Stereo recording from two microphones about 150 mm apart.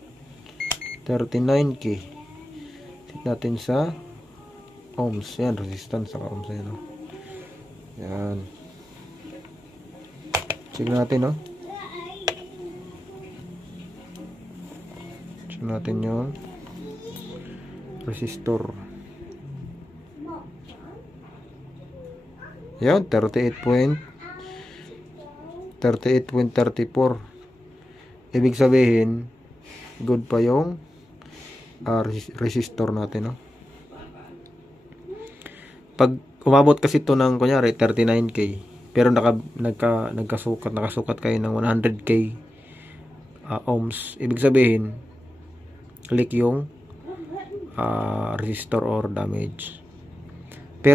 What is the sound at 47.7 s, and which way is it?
Speech, 10° right (ahead or behind).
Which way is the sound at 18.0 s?
15° right (ahead or behind).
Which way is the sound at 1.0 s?
Centre (ahead or behind).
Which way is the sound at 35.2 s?
10° right (ahead or behind).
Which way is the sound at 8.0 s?
20° right (ahead or behind).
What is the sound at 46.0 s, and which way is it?
Speech, 10° right (ahead or behind).